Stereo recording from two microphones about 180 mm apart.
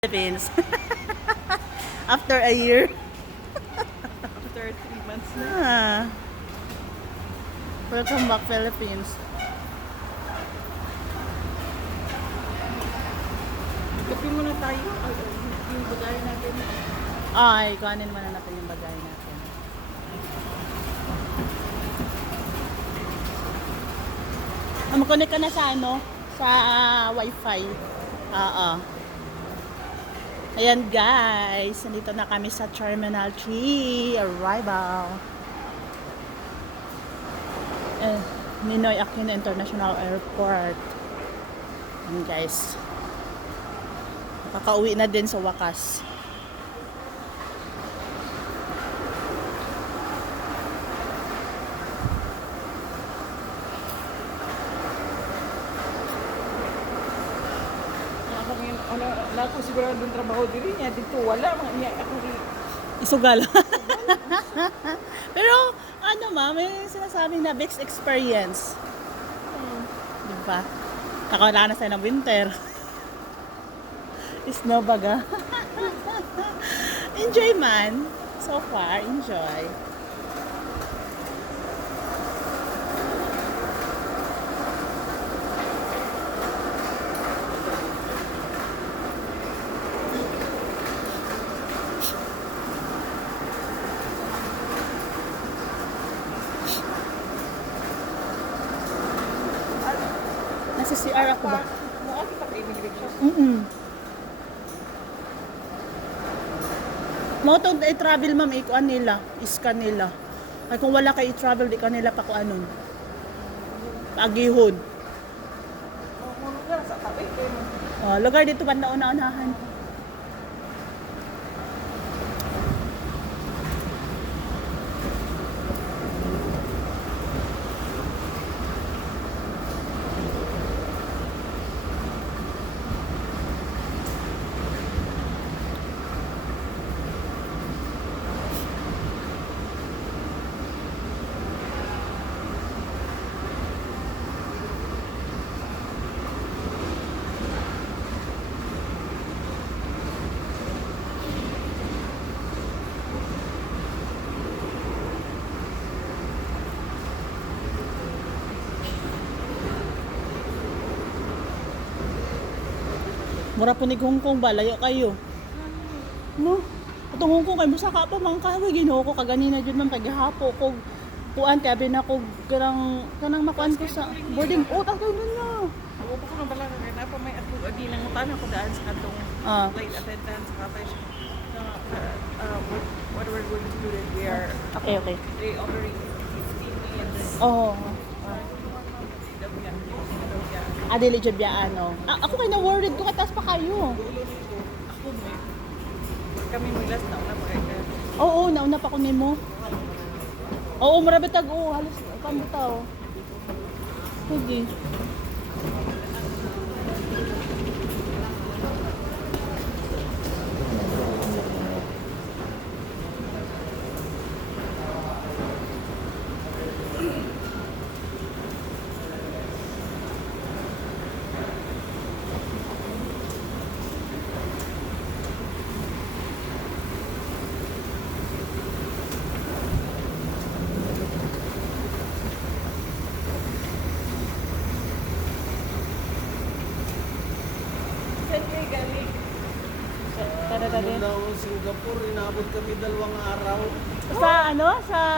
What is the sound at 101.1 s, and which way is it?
Speech, 85° right.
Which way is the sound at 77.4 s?
90° right.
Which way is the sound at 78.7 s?
30° right (ahead or behind).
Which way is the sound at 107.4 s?
90° right.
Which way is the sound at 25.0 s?
30° right (ahead or behind).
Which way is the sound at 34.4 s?
10° right (ahead or behind).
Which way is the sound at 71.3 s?
30° right (ahead or behind).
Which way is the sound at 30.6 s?
30° right (ahead or behind).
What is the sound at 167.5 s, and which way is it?
Speech, 35° right (ahead or behind).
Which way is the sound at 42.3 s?
25° right (ahead or behind).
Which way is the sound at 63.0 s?
35° right (ahead or behind).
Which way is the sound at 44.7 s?
30° right (ahead or behind).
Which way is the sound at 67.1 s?
85° right.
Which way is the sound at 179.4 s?
20° right (ahead or behind).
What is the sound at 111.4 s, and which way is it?
A woman's voice, 85° right.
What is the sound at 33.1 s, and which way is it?
Speech, 35° right (ahead or behind).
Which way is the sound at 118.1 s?
75° right (ahead or behind).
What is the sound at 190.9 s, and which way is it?
Speech, 25° right (ahead or behind).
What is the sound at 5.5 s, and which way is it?
A woman's voice, 15° right (ahead or behind).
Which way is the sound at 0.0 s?
10° right (ahead or behind).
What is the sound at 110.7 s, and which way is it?
A woman's voice, 90° right.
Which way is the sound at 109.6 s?
75° right (ahead or behind).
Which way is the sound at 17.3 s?
25° right (ahead or behind).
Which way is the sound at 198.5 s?
25° right (ahead or behind).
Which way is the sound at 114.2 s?
90° right.